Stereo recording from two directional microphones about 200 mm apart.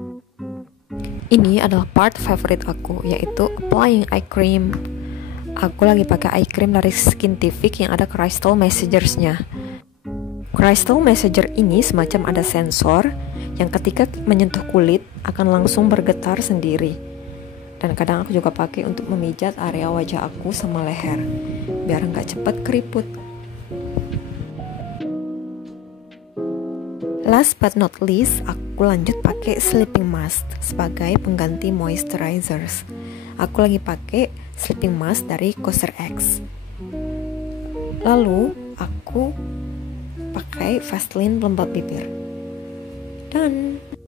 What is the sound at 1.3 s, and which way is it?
A woman's voice, 50° left (ahead or behind).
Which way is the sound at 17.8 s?
45° left (ahead or behind).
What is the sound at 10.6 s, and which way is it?
A woman's voice, 55° left (ahead or behind).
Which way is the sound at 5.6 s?
50° left (ahead or behind).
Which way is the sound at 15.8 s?
35° left (ahead or behind).